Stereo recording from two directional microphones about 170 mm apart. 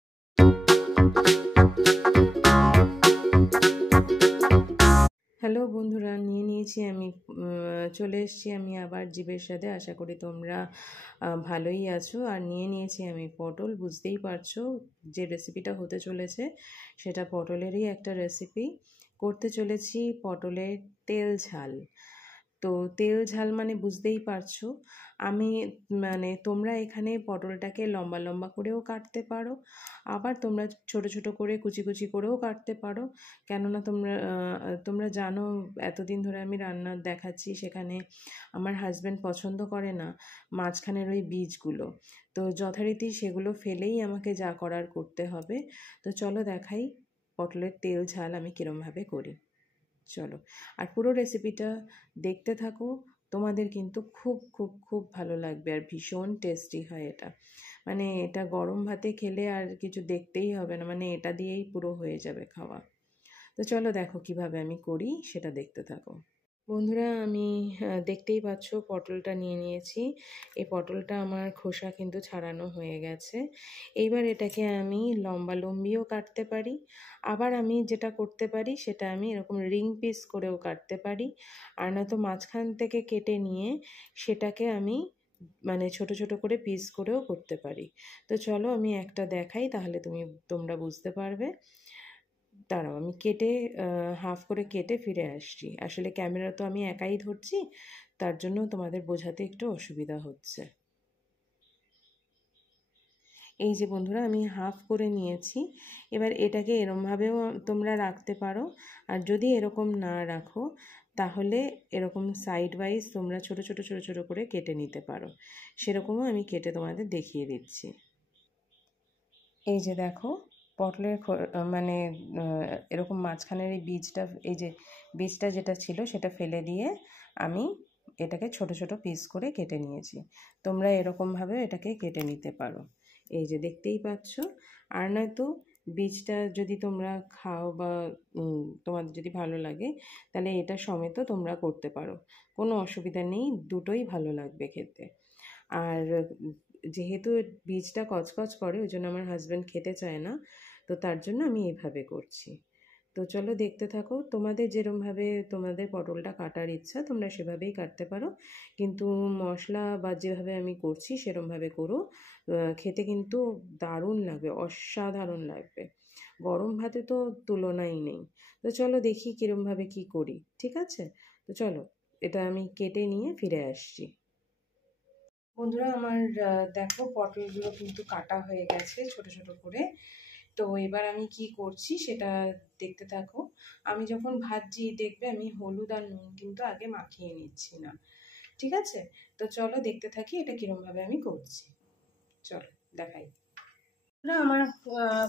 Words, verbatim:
Hello বন্ধুরা, নিয়ে নিয়েছি আমি চলে এসেছি আমি আবার জীবের সাথে। আশা করি তোমরা ভালোই আছো। আর নিয়ে নিয়েছি আমি পটল। বুঝতেই পারছো যে রেসিপিটা হতে চলেছে সেটা পটলেরই একটা রেসিপি। করতে চলেছি পটলের তেল ঝাল। তো তেল ঝাল মানে বুঝতেই পারছো, আমি মানে তোমরা এখানে পটলটাকে লম্বা লম্বা করেও কাটতে পারো, আবার তোমরা ছোট ছোট করে কুচি কুচি করেও কাটতে পারো। কেননা তোমরা তোমরা জানো এতদিন ধরে আমি রান্না দেখাচ্ছি, সেখানে আমার হাজব্যান্ড পছন্দ করে না মাঝখানের ওই বীজগুলো। তো যথারীতি সেগুলো ফেলেই আমাকে যা করার করতে হবে। তো চলো দেখাই পটলের তেল ঝাল আমি কীরমভাবে করি। চলো, আর পুরো রেসিপিটা দেখতে থাকো, তোমাদের কিন্তু খুব খুব খুব ভালো লাগবে আর ভীষণ টেস্টি হয় এটা। মানে এটা গরম ভাতে খেলে আর কিছু দেখতেই হবে না, মানে এটা দিয়েই পুরো হয়ে যাবে খাওয়া। তো চলো দেখো কিভাবে আমি করি সেটা দেখতে থাকো। বন্ধুরা, আমি দেখতেই পাচ্ছ পটলটা নিয়ে নিয়েছি। এই পটলটা আমার খোসা কিন্তু ছাড়ানো হয়ে গেছে। এইবার এটাকে আমি লম্বা লম্বিও কাটতে পারি, আবার আমি যেটা করতে পারি সেটা আমি এরকম রিং পিস করেও কাটতে পারি। আর না তো মাঝখান থেকে কেটে নিয়ে সেটাকে আমি মানে ছোট ছোট করে পিস করেও করতে পারি। তো চলো আমি একটা দেখাই, তাহলে তুমি তোমরা বুঝতে পারবে। দাঁড়াও, আমি কেটে হাফ করে কেটে ফিরে আসছি। আসলে ক্যামেরা তো আমি একাই ধরছি, তার জন্য তোমাদের বোঝাতে একটু অসুবিধা হচ্ছে। এই যে বন্ধুরা, আমি হাফ করে নিয়েছি। এবার এটাকে এরকমভাবেও তোমরা রাখতে পারো, আর যদি এরকম না রাখো তাহলে এরকম সাইড ওয়াইজ তোমরা ছোট ছোট ছোট ছোট করে কেটে নিতে পারো। সেরকমও আমি কেটে তোমাদের দেখিয়ে দিচ্ছি। এই যে দেখো পটলের মানে এরকম মাঝখানের এই বীজটা, এই যে বীজটা যেটা ছিল সেটা ফেলে দিয়ে আমি এটাকে ছোট ছোট পিস করে কেটে নিয়েছি। তোমরা এরকমভাবে এটাকে কেটে নিতে পারো। এই যে দেখতেই পাচ্ছ। আর নয়তো বীজটা যদি তোমরা খাও বা তোমাদের যদি ভালো লাগে তাহলে এটা সমেতও তোমরা করতে পারো, কোনো অসুবিধা নেই, দুটোই ভালো লাগবে খেতে। আর যেহেতু বীজটা কচকচ করে ওই জন্য আমার হাজব্যান্ড খেতে চায় না, তো তার জন্য আমি এইভাবে করছি। তো চলো দেখতে থাকো। তোমাদের যেরকমভাবে তোমাদের পটলটা কাটার ইচ্ছা তোমরা সেভাবেই কাটতে পারো, কিন্তু মশলা বা যেভাবে আমি করছি সেরকমভাবে করো। খেতে কিন্তু দারুণ লাগবে, অসাধারণ লাগবে। গরম ভাতে তো তুলনাই নেই। তো চলো দেখি কীরকমভাবে কি করি, ঠিক আছে? তো চলো এটা আমি কেটে নিয়ে ফিরে আসছি। বন্ধুরা, আমার দেখো পটলগুলো কিন্তু কাটা হয়ে গেছে ছোট ছোট করে। তো এবার আমি কি করছি সেটা দেখতে থাকো। আমি যখন ভাজছি দেখবে আমি হলুদ আর নুন কিন্তু আগে মাখিয়ে নিচ্ছি না, ঠিক আছে? তো চলো দেখতে থাকি এটা কীরকমভাবে আমি করছি। চলো দেখাই। আমার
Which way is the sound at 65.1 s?
10° left (ahead or behind).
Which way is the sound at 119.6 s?
15° left (ahead or behind).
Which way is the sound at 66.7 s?
Centre (ahead or behind).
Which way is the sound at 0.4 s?
Centre (ahead or behind).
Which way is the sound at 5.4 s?
15° left (ahead or behind).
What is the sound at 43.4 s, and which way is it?
Speech, 10° left (ahead or behind).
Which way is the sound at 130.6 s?
15° left (ahead or behind).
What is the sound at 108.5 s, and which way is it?
Speech, 10° left (ahead or behind).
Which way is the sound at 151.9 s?
10° left (ahead or behind).